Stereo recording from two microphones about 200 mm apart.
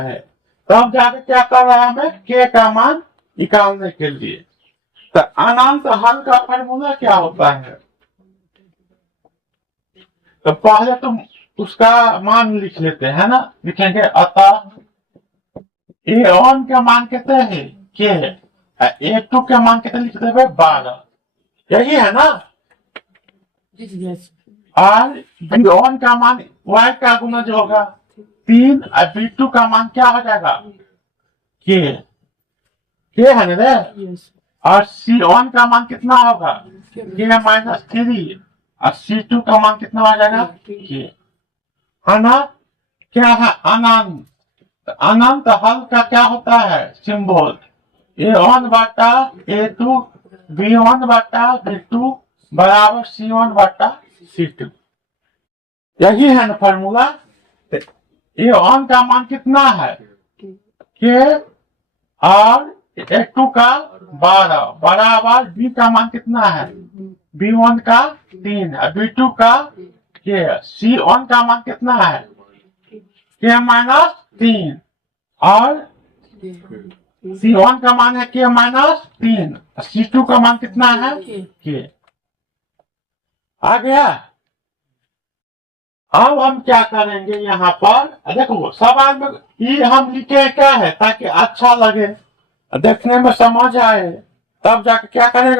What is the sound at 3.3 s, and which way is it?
Speech, 20° left (ahead or behind).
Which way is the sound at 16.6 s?
25° left (ahead or behind).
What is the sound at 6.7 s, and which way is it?
Speech, 30° right (ahead or behind).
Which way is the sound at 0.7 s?
20° left (ahead or behind).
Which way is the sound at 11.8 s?
25° left (ahead or behind).